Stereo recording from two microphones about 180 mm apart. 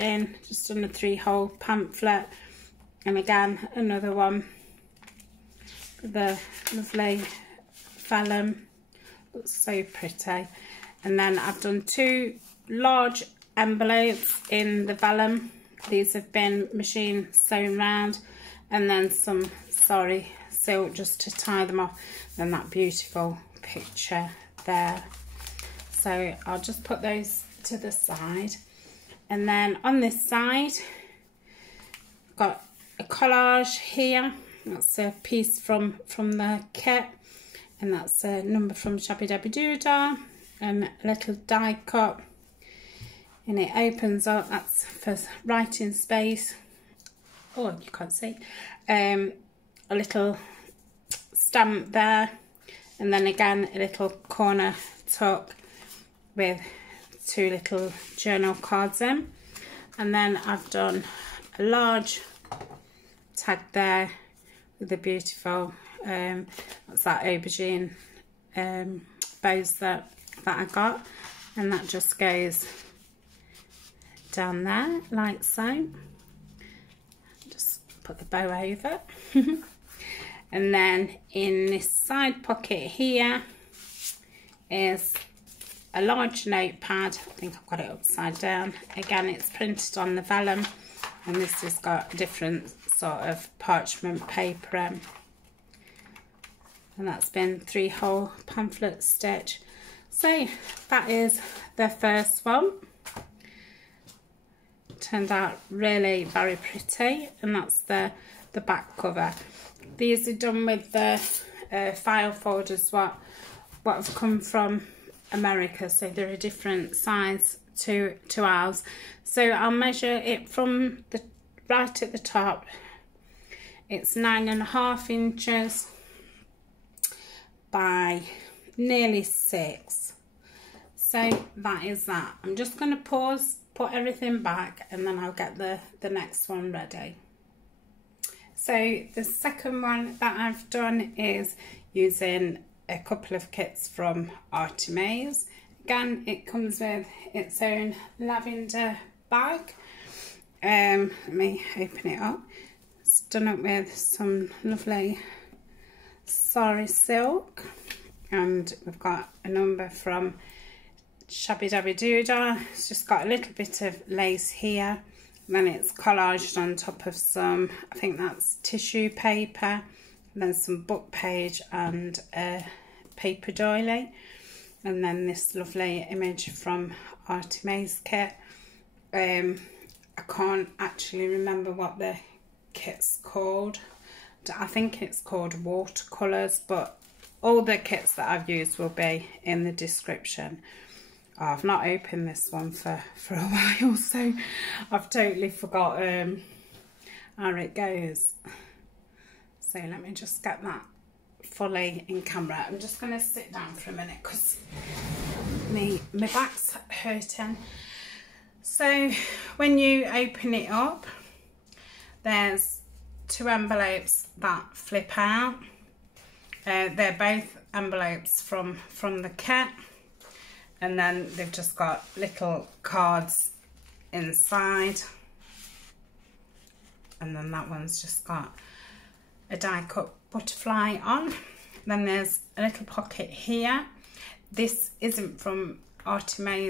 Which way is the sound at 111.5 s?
10° left (ahead or behind).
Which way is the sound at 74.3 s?
10° left (ahead or behind).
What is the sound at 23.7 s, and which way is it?
Speech, 15° left (ahead or behind).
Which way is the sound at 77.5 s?
15° left (ahead or behind).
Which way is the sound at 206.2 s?
Centre (ahead or behind).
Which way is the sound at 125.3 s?
20° left (ahead or behind).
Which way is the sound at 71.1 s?
10° left (ahead or behind).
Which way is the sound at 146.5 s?
20° left (ahead or behind).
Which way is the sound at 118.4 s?
10° left (ahead or behind).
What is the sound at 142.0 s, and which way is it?
A woman's voice, 5° left (ahead or behind).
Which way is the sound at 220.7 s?
Centre (ahead or behind).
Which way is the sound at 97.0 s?
5° left (ahead or behind).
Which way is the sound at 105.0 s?
5° left (ahead or behind).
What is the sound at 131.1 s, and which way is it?
Speech, 25° left (ahead or behind).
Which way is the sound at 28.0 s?
30° left (ahead or behind).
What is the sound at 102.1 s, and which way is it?
Speech, centre (ahead or behind).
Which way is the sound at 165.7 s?
10° left (ahead or behind).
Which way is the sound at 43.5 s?
20° left (ahead or behind).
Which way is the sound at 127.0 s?
20° left (ahead or behind).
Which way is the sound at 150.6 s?
10° left (ahead or behind).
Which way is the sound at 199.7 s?
5° left (ahead or behind).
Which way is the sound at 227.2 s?
10° left (ahead or behind).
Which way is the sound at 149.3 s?
30° left (ahead or behind).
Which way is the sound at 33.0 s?
30° left (ahead or behind).